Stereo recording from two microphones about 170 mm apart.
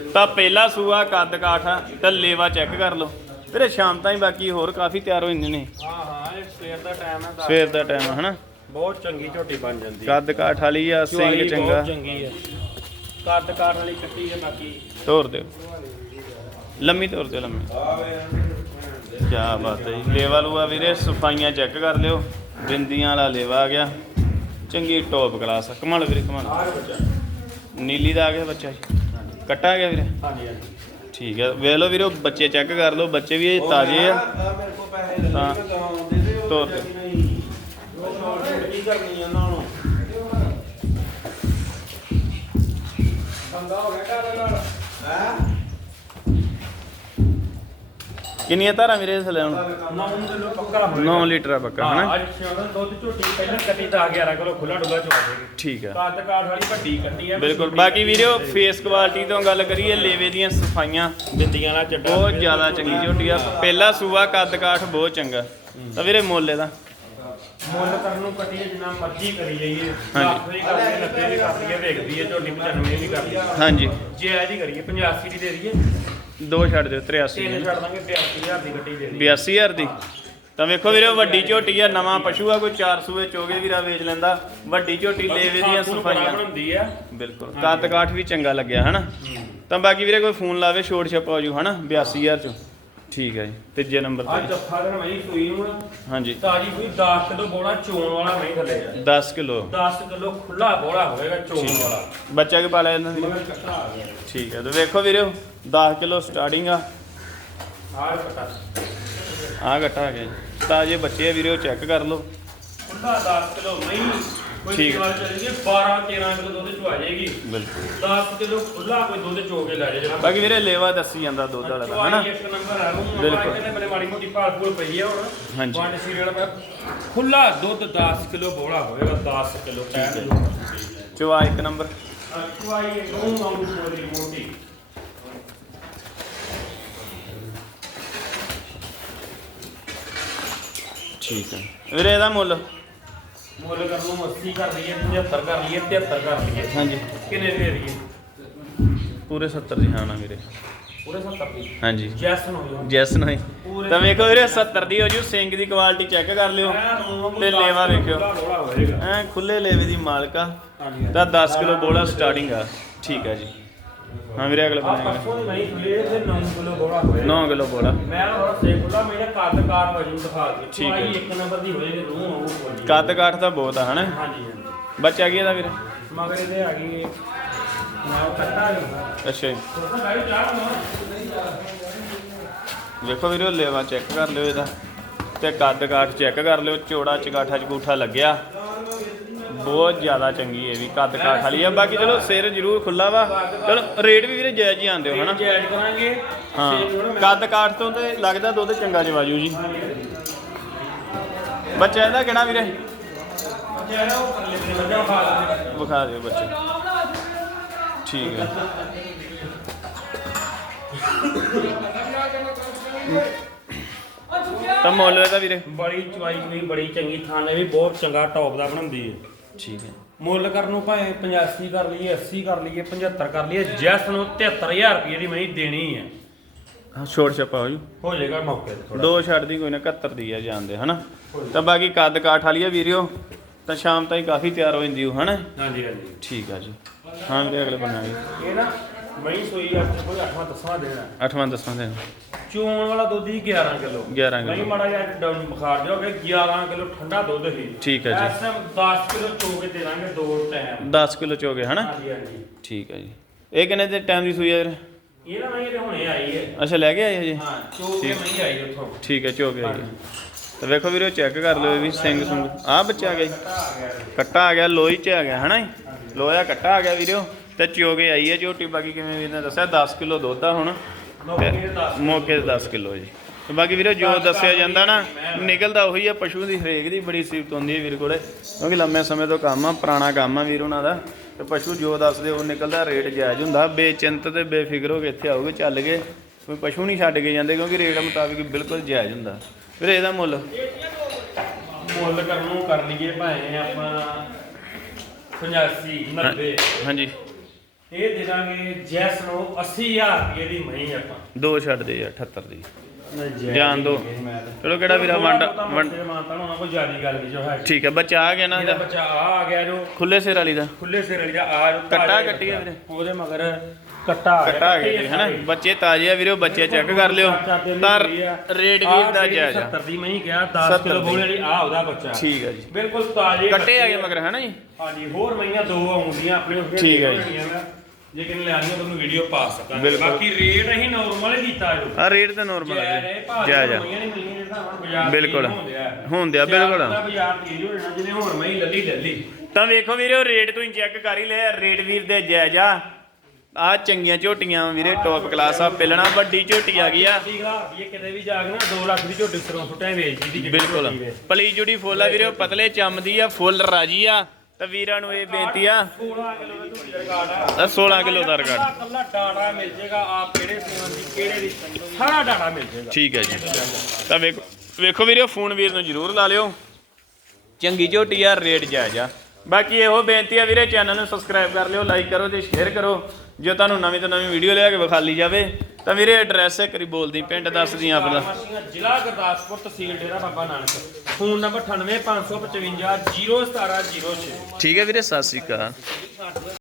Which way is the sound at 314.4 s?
10° right (ahead or behind).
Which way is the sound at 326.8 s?
25° right (ahead or behind).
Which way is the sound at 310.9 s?
90° right.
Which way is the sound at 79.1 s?
Centre (ahead or behind).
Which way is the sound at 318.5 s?
30° left (ahead or behind).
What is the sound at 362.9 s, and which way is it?
Speech, 15° right (ahead or behind).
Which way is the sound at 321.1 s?
5° left (ahead or behind).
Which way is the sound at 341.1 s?
15° right (ahead or behind).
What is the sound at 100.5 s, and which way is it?
A man's voice, 5° right (ahead or behind).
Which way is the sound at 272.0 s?
10° right (ahead or behind).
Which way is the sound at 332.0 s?
15° right (ahead or behind).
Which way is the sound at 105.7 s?
20° left (ahead or behind).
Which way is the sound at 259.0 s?
10° left (ahead or behind).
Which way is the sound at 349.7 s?
5° left (ahead or behind).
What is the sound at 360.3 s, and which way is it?
A man's voice, 25° right (ahead or behind).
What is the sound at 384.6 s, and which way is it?
A man's voice, 15° right (ahead or behind).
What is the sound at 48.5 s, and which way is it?
A man's voice, centre (ahead or behind).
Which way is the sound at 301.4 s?
15° right (ahead or behind).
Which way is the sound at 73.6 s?
5° left (ahead or behind).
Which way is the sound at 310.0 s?
10° right (ahead or behind).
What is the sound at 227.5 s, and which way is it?
A man's voice, 25° left (ahead or behind).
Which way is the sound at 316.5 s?
10° left (ahead or behind).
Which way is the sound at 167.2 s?
10° left (ahead or behind).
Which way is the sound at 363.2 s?
30° right (ahead or behind).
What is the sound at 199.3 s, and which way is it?
A man's voice, 40° left (ahead or behind).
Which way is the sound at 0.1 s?
5° right (ahead or behind).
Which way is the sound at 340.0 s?
5° left (ahead or behind).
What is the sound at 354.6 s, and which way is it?
A man's voice, 5° left (ahead or behind).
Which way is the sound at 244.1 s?
5° left (ahead or behind).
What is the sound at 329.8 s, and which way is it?
A man's voice, 25° right (ahead or behind).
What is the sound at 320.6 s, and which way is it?
Speech, 15° right (ahead or behind).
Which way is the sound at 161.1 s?
Centre (ahead or behind).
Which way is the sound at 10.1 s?
5° right (ahead or behind).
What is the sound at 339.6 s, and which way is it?
Speech, 10° right (ahead or behind).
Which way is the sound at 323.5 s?
10° right (ahead or behind).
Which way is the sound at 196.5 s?
15° left (ahead or behind).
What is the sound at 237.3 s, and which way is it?
A man's voice, 20° left (ahead or behind).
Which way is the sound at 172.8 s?
Centre (ahead or behind).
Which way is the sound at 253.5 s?
5° right (ahead or behind).